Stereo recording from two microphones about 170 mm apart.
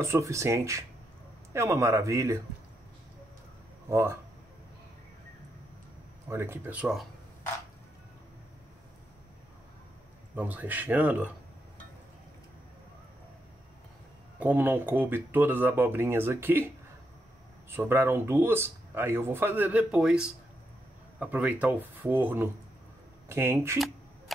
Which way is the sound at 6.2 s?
15° right (ahead or behind).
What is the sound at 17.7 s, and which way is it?
Speech, 15° right (ahead or behind).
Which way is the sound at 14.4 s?
10° right (ahead or behind).